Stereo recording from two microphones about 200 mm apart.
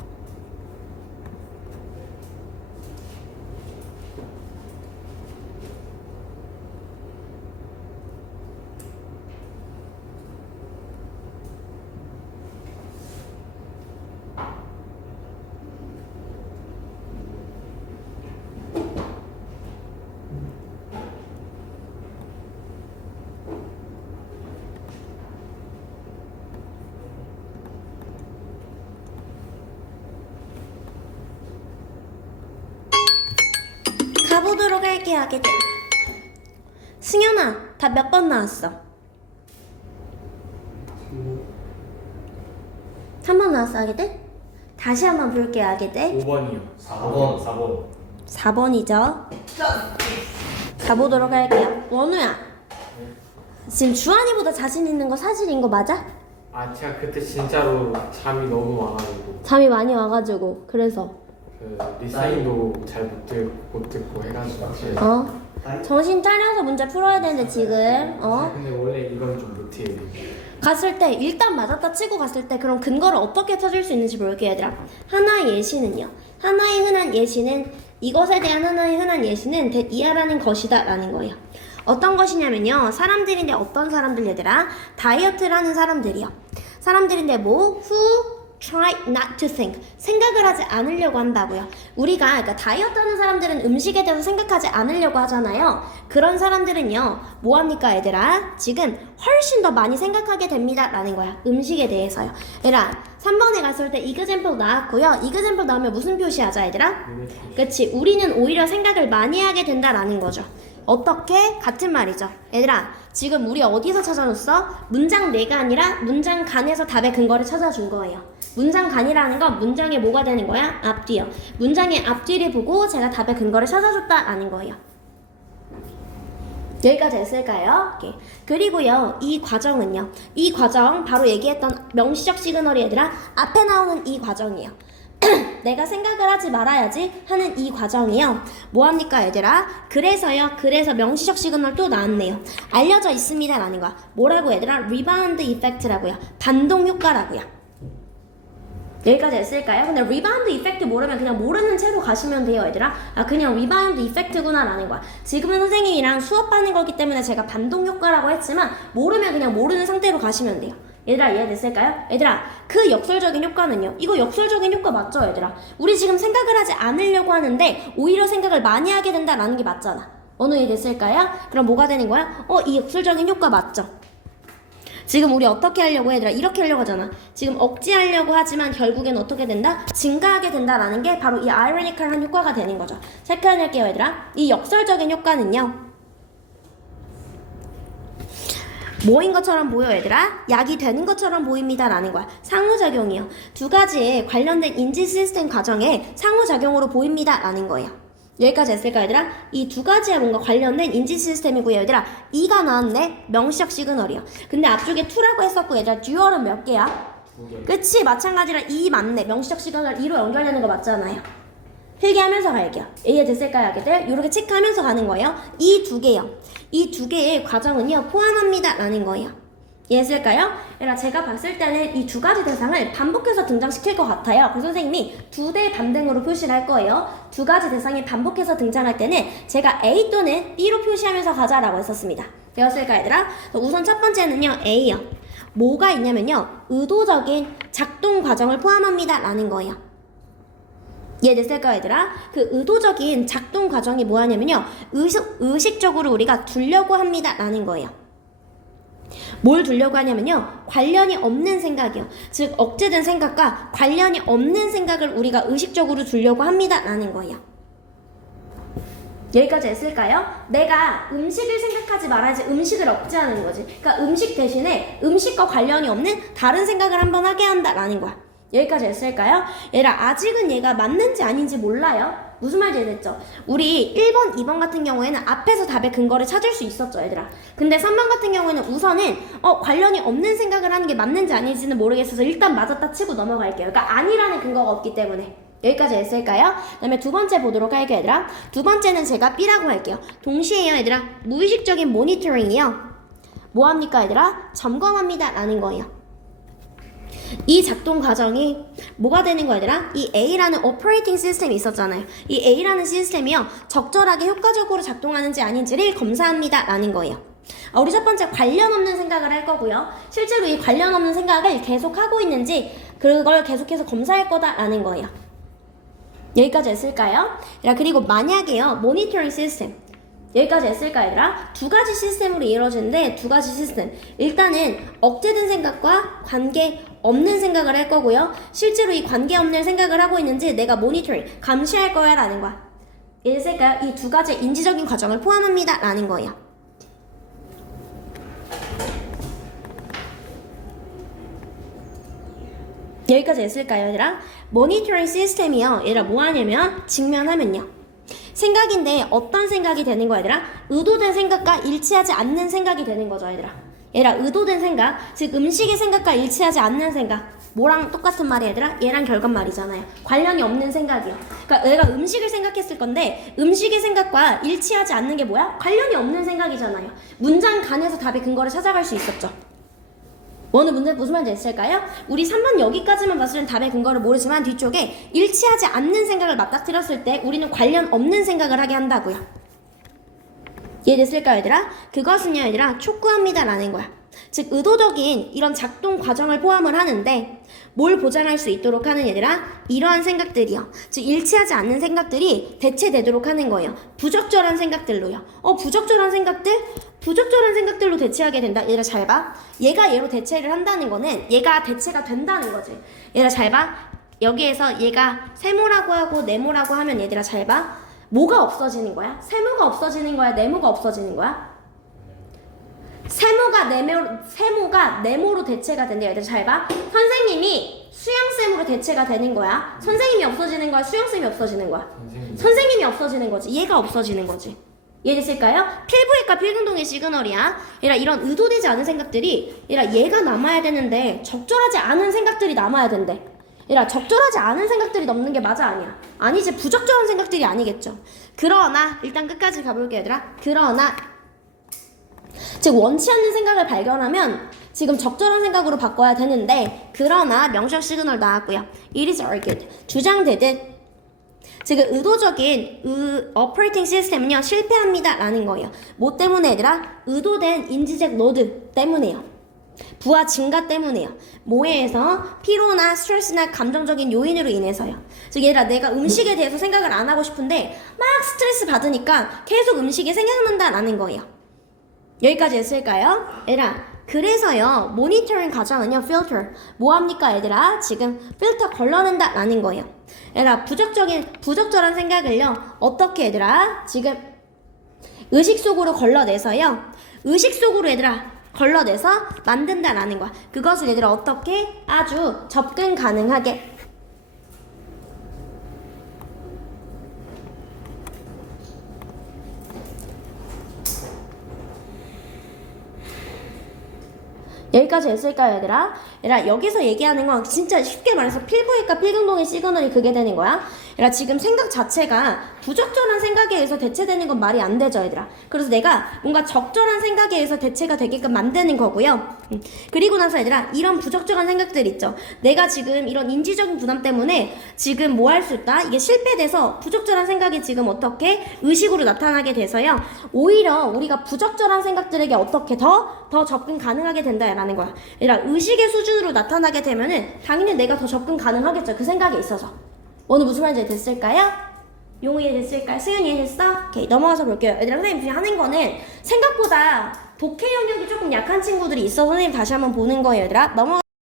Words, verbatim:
가보도록 할게요, 아기들. 승현아, 다 몇 번 나왔어? 삼 번 나왔어, 아기들? 다시 한번 볼게요, 아기들. 오 번이요. 사 번. 사 번. 사 번이죠? 가보도록 할게요. 원우야, 지금 주한이보다 자신 있는 거 사실인 거 맞아? 아, 제가 그때 진짜로 잠이 너무 와가지고. 잠이 많이 와가지고, 그래서 그 리사인도 잘 못 듣고, 못 듣고 해가지고. 어? 정신 차려서 문제 풀어야 되는데 지금 어? 근데 원래 이건 좀 못해요. 갔을 때 일단 맞았다 치고 갔을 때 그럼 근거를 어떻게 찾을 수 있는지 볼게요, 얘들아. 하나의 예시는요, 하나의 흔한 예시는, 이것에 대한 하나의 흔한 예시는 that 이하라는 것이다 라는 거예요. 어떤 것이냐면요, 사람들인데 어떤 사람들, 얘들아? 다이어트를 하는 사람들이요. 사람들인데 뭐? who try not to think, 생각을 하지 않으려고 한다고요. 우리가 그러니까 다이어트 하는 사람들은 음식에 대해서 생각하지 않으려고 하잖아요. 그런 사람들은요 뭐합니까, 얘들아? 지금 훨씬 더 많이 생각하게 됩니다 라는 거야, 음식에 대해서요. 얘들아, 삼 번에 갔을 때 example 나왔고요. example 나오면 무슨 표시하자, 얘들아? 그치, 우리는 오히려 생각을 많이 하게 된다라는 거죠. 어떻게? 같은 말이죠. 얘들아, 지금 우리 어디서 찾아줬어? 문장 내가 아니라 문장 간에서 답의 근거를 찾아준 거예요. 문장 간이라는 건 문장에 뭐가 되는 거야? 앞뒤요. 문장의 앞뒤를 보고 제가 답의 근거를 찾아줬다라는 거예요. 여기까지 했을까요? 오케이. 그리고요, 이 과정은요, 이 과정 바로 얘기했던 명시적 시그널이, 얘들아, 앞에 나오는 이 과정이에요. 내가 생각을 하지 말아야지 하는 이 과정이요, 뭐합니까, 얘들아? 그래서요, 그래서 명시적 시그널 또 나왔네요. 알려져 있습니다 라는 거야. 뭐라고, 얘들아? 리바운드 이펙트라고요. 반동 효과라고요. 여기까지 했을까요? 근데 리바운드 이펙트 모르면 그냥 모르는 채로 가시면 돼요, 얘들아. 아, 그냥 리바운드 이펙트구나 라는 거야. 지금은 선생님이랑 수업하는 거기 때문에 제가 반동 효과라고 했지만 모르면 그냥 모르는 상태로 가시면 돼요. 얘들아, 이해됐을까요? 얘들아, 그 역설적인 효과는요, 이거 역설적인 효과 맞죠, 얘들아? 우리 지금 생각을 하지 않으려고 하는데 오히려 생각을 많이 하게 된다라는 게 맞잖아. 어느 이해됐을까요? 그럼 뭐가 되는 거야? 어, 이 역설적인 효과 맞죠? 지금 우리 어떻게 하려고, 얘들아? 이렇게 하려고 하잖아. 지금 억제하려고 하지만 결국엔 어떻게 된다? 증가하게 된다라는 게 바로 이 아이러니컬한 효과가 되는 거죠. 체크해낼게요, 얘들아. 이 역설적인 효과는요, 뭐인 것처럼 보여, 얘들아? 약이 되는 것처럼 보입니다 라는 거야. 상호작용이요. 두 가지에 관련된 인지 시스템 과정에 상호작용으로 보입니다 라는 거예요. 여기까지 했을까, 얘들아? 이 두 가지에 뭔가 관련된 인지 시스템이고요, 얘들아. 이가 나왔네? 명시적 시그널이요. 근데 앞쪽에 투라고 했었고, 얘들아, 듀얼은 몇 개야? 두 개. 그치? 마찬가지로 이 맞네. 명시적 시그널 이로 연결되는 거 맞잖아요. 필기하면서 갈게요. 이해됐을까요, 아기들? 이렇게 체크하면서 가는 거예요. 이 두 개요. 이 두 개의 과정은요, 포함합니다 라는 거예요. 이해했을까요? 얘들아, 제가 봤을 때는 이 두 가지 대상을 반복해서 등장시킬 것 같아요. 그래서 선생님이 두 대 반등으로 표시를 할 거예요. 두 가지 대상이 반복해서 등장할 때는 제가 A 또는 B로 표시하면서 가자라고 했었습니다. 되었을까, 얘들아? 우선 첫 번째는요, A요. 뭐가 있냐면요, 의도적인 작동 과정을 포함합니다 라는 거예요. 이해됐을까요, 얘들아? 그 의도적인 작동 과정이 뭐하냐면요, 의식, 의식적으로 우리가 두려고 합니다 라는 거예요. 뭘 두려고 하냐면요, 관련이 없는 생각이요. 즉 억제된 생각과 관련이 없는 생각을 우리가 의식적으로 두려고 합니다 라는 거예요. 여기까지 했을까요? 내가 음식을 생각하지 말아야지 음식을 억제하는 거지. 그러니까 음식 대신에 음식과 관련이 없는 다른 생각을 한번 하게 한다라는 거야. 여기까지 했을까요? 얘들아, 아직은 얘가 맞는지 아닌지 몰라요. 무슨 말인지 이해됐죠? 우리 일 번, 이 번 같은 경우에는 앞에서 답의 근거를 찾을 수 있었죠, 얘들아. 근데 삼 번 같은 경우에는 우선은 어 관련이 없는 생각을 하는 게 맞는지 아닌지는 모르겠어서 일단 맞았다 치고 넘어갈게요. 그러니까 아니라는 근거가 없기 때문에. 여기까지 했을까요? 그 다음에 두 번째 보도록 할게요, 얘들아. 두 번째는 제가 B라고 할게요. 동시에요, 얘들아. 무의식적인 모니터링이요. 뭐합니까, 얘들아? 점검합니다 라는 거예요. 이 작동 과정이 뭐가 되는 거야, 얘들아? 이 A라는 오퍼레이팅 시스템이 있었잖아요. 이 A라는 시스템이요, 적절하게 효과적으로 작동하는지 아닌지를 검사합니다 라는 거예요. 아, 우리 첫 번째 관련 없는 생각을 할 거고요. 실제로 이 관련 없는 생각을 계속 하고 있는지 그걸 계속해서 검사할 거다라는 거예요. 여기까지 했을까요? 얘들아, 그리고 만약에요, 모니터링 시스템 여기까지 했을까요, 얘들아? 두 가지 시스템으로 이루어지는데 두 가지 시스템. 일단은 억제된 생각과 관계 없는 생각을 할 거고요. 실제로 이 관계 없는 생각을 하고 있는지 내가 모니터링, 감시할 거야 라는 거야. 있을까요? 이 두 가지 인지적인 과정을 포함합니다 라는 거예요. 여기까지 했을까요, 얘들아? 모니터링 시스템이요, 얘들아 뭐 하냐면 직면하면요, 생각인데 어떤 생각이 되는 거야, 얘들아? 의도된 생각과 일치하지 않는 생각이 되는 거죠, 얘들아. 얘들아, 의도된 생각, 즉 음식의 생각과 일치하지 않는 생각. 뭐랑 똑같은 말이야, 얘들아? 얘랑 결과말이잖아요. 관련이 없는 생각이요. 그러니까 내가 음식을 생각했을 건데 음식의 생각과 일치하지 않는 게 뭐야? 관련이 없는 생각이잖아요. 문장 간에서 답의 근거를 찾아갈 수 있었죠. 어느 문제 무슨 말인지 있을까요? 우리 삼 번 여기까지만 봤을 땐 답의 근거를 모르지만 뒤쪽에 일치하지 않는 생각을 맞닥뜨렸을 때 우리는 관련 없는 생각을 하게 한다고요. 이해됐을까요, 얘들아? 그것은요, 얘들아, 촉구합니다 라는 거야. 즉 의도적인 이런 작동 과정을 포함을 하는데 뭘 보장할 수 있도록 하는, 얘들아? 이러한 생각들이요, 즉 일치하지 않는 생각들이 대체되도록 하는 거예요. 부적절한 생각들로요. 어 부적절한 생각들? 부적절한 생각들로 대체하게 된다. 얘들아 잘 봐. 얘가 얘로 대체를 한다는 거는 얘가 대체가 된다는 거지. 얘들아 잘 봐. 여기에서 얘가 세모라고 하고 네모라고 하면 얘들아 잘 봐. 뭐가 없어지는 거야? 세모가 없어지는 거야? 네모가 없어지는 거야? 세모가 네모, 세모가 네모로 대체가 된대요. 얘들 잘 봐. 선생님이 수영쌤으로 대체가 되는 거야? 선생님이 없어지는 거야? 수영쌤이 없어지는 거야? 선생님. 선생님이 없어지는 거지. 얘가 없어지는 거지. 이해됐을까요? 필부획과 필등동의 시그널이야. 얘라 이런 의도되지 않은 생각들이 얘라 얘가 남아야 되는데 적절하지 않은 생각들이 남아야 된대. 얘라 적절하지 않은 생각들이 넘는 게 맞아 아니야? 아니지, 부적절한 생각들이 아니겠죠. 그러나 일단 끝까지 가볼게 얘들아. 그러나 즉 원치 않는 생각을 발견하면 지금 적절한 생각으로 바꿔야 되는데 그러나 명시적 시그널 나왔고요. It is argued. 주장되듯 지금 의도적인 의, 오퍼레이팅 시스템은요 실패합니다 라는 거예요. 뭐 때문에 얘들아? 의도된 인지적 로드 때문에요. 부하 증가 때문에요. 뭐에 의해서? 피로나 스트레스나 감정적인 요인으로 인해서요. 즉 얘들아 내가 음식에 대해서 생각을 안 하고 싶은데 막 스트레스 받으니까 계속 음식이 생각난다 라는 거예요. 여기까지 했을까요? 얘들아 그래서요 모니터링 과정은요 필터 뭐합니까 얘들아? 지금 필터 걸러낸다 라는 거예요. 얘들아 부적적인 부적절한 생각을요 어떻게 얘들아 지금 의식 속으로 걸러내서요 의식 속으로 얘들아 걸러내서 만든다 라는 거야. 그것을 얘들아 어떻게 아주 접근 가능하게 여기까지 했을까요 얘들아? 얘들아 여기서 얘기하는 건 진짜 쉽게 말해서 필부획과 필등동의 시그널이 그게 되는 거야. 얘들아 지금 생각 자체가 부적절한 생각에 의해서 대체되는 건 말이 안 되죠 얘들아. 그래서 내가 뭔가 적절한 생각에 의해서 대체가 되게끔 만드는 거고요. 음. 그리고 나서 얘들아 이런 부적절한 생각들 있죠. 내가 지금 이런 인지적인 부담 때문에 지금 뭐 할 수 있다? 이게 실패돼서 부적절한 생각이 지금 어떻게 의식으로 나타나게 돼서요 오히려 우리가 부적절한 생각들에게 어떻게 더 더 접근 가능하게 된다 라는 거야. 얘들아 의식의 수준으로 나타나게 되면은 당연히 내가 더 접근 가능하겠죠. 그 생각에 있어서. 오늘 무슨 말인지 됐을까요? 용우 이해됐을까요? 수연 이해됐어? 오케이 넘어가서 볼게요. 얘들아 선생님 지금 하는 거는 생각보다 독해 영역이 조금 약한 친구들이 있어서 선생님 다시 한번 보는 거예요 얘들아. 넘어가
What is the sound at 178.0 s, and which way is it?
A woman's voice, 35° right (ahead or behind).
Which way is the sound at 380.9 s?
30° right (ahead or behind).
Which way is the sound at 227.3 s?
35° right (ahead or behind).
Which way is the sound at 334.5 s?
35° right (ahead or behind).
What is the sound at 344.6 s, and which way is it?
A woman's voice, 35° right (ahead or behind).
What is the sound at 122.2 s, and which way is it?
A woman's voice, 30° right (ahead or behind).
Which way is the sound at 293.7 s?
30° right (ahead or behind).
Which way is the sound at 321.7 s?
90° right.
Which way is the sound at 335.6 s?
40° right (ahead or behind).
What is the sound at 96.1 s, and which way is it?
A woman's voice, 35° right (ahead or behind).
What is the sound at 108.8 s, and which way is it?
A woman's voice, 90° right.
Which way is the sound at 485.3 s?
25° right (ahead or behind).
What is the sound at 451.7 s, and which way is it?
A woman's voice, 30° right (ahead or behind).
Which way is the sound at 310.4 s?
30° right (ahead or behind).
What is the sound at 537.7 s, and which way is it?
A woman's voice, 35° right (ahead or behind).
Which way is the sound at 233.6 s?
40° right (ahead or behind).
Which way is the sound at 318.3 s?
40° right (ahead or behind).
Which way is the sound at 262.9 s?
65° right (ahead or behind).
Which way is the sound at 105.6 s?
35° right (ahead or behind).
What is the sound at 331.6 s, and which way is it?
A woman's voice, 35° right (ahead or behind).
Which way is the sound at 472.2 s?
35° right (ahead or behind).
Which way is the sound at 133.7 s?
35° right (ahead or behind).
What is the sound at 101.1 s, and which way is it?
A woman's voice, 90° right.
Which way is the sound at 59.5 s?
20° right (ahead or behind).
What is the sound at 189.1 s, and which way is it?
A woman's voice, 35° right (ahead or behind).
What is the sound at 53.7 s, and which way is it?
A woman's voice, 40° right (ahead or behind).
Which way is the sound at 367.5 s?
35° right (ahead or behind).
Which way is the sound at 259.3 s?
85° right.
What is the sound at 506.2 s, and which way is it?
A woman's voice, 30° right (ahead or behind).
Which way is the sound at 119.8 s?
90° right.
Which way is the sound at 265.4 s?
35° right (ahead or behind).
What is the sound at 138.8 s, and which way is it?
A woman's voice, 40° right (ahead or behind).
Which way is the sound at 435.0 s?
30° right (ahead or behind).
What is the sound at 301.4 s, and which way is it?
A woman's voice, 75° right (ahead or behind).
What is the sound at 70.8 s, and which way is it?
A woman's voice, 30° right (ahead or behind).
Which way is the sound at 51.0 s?
25° right (ahead or behind).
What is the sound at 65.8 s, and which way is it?
A woman's voice, 25° right (ahead or behind).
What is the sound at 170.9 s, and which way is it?
A woman's voice, 35° right (ahead or behind).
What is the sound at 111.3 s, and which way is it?
A woman's voice, 35° right (ahead or behind).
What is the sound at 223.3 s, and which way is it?
A woman's voice, 35° right (ahead or behind).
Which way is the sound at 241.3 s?
35° right (ahead or behind).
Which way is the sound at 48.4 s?
30° right (ahead or behind).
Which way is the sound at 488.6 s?
40° right (ahead or behind).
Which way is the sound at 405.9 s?
35° right (ahead or behind).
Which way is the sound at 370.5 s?
30° right (ahead or behind).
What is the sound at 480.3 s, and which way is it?
A woman's voice, 35° right (ahead or behind).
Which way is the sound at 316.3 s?
35° right (ahead or behind).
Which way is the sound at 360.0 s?
35° right (ahead or behind).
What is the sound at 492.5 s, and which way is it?
A woman's voice, 20° right (ahead or behind).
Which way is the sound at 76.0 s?
90° right.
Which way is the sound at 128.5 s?
35° right (ahead or behind).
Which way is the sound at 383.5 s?
35° right (ahead or behind).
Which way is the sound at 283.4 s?
75° right (ahead or behind).